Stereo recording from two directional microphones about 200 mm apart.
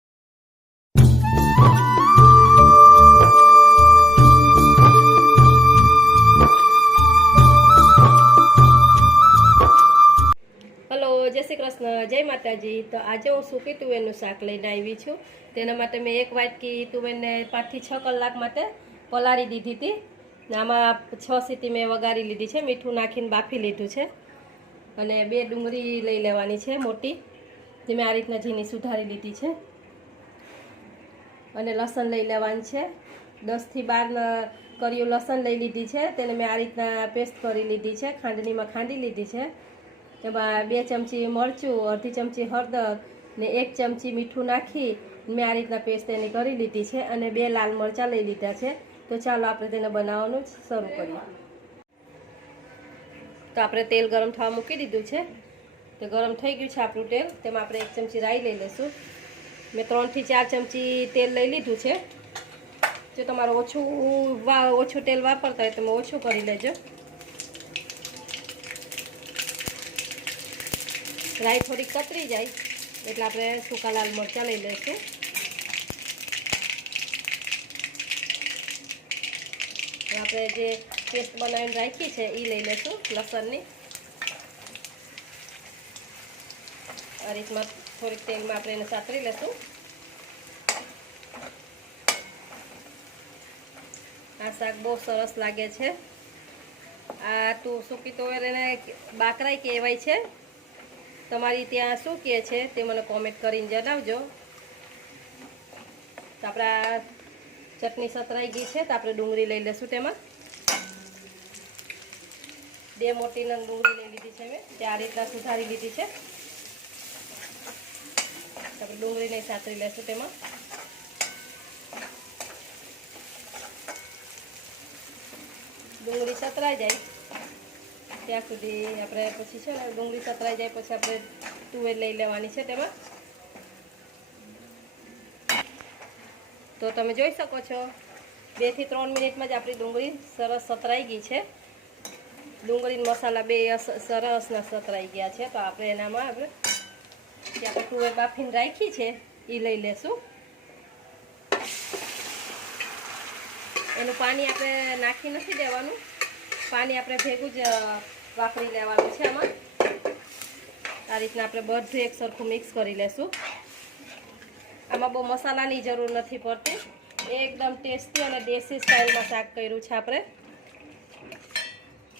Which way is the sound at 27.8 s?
25° right (ahead or behind).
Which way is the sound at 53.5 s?
45° right (ahead or behind).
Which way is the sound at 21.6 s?
35° right (ahead or behind).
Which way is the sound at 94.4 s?
50° right (ahead or behind).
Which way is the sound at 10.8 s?
35° right (ahead or behind).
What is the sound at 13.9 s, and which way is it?
A woman's voice, 35° right (ahead or behind).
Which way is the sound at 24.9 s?
50° right (ahead or behind).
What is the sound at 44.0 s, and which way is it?
A woman's voice, 20° right (ahead or behind).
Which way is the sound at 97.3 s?
50° right (ahead or behind).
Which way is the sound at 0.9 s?
Centre (ahead or behind).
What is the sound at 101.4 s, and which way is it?
A woman's voice, 45° right (ahead or behind).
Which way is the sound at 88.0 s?
50° right (ahead or behind).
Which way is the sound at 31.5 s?
20° right (ahead or behind).